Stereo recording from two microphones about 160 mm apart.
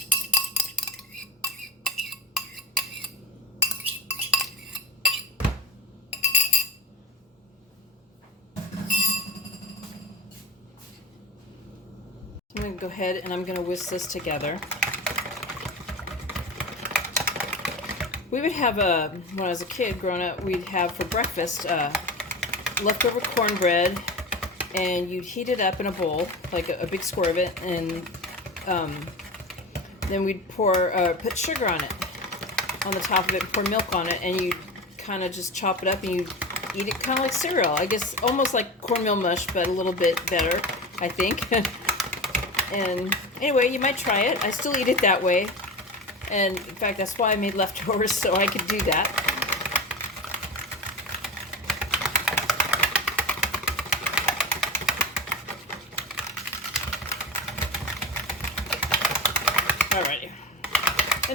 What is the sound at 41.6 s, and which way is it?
Typing, centre (ahead or behind).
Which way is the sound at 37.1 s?
45° left (ahead or behind).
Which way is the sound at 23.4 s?
50° left (ahead or behind).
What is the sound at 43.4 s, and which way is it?
Speech, 50° left (ahead or behind).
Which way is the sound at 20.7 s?
55° left (ahead or behind).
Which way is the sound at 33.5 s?
50° left (ahead or behind).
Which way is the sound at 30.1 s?
50° left (ahead or behind).